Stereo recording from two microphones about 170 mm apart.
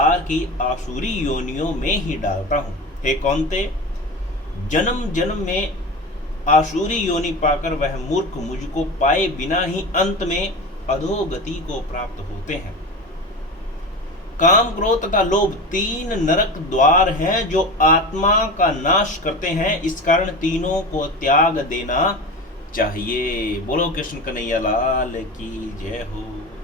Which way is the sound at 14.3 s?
45° left (ahead or behind).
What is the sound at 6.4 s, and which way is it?
A man's voice, 45° left (ahead or behind).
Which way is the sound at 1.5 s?
45° left (ahead or behind).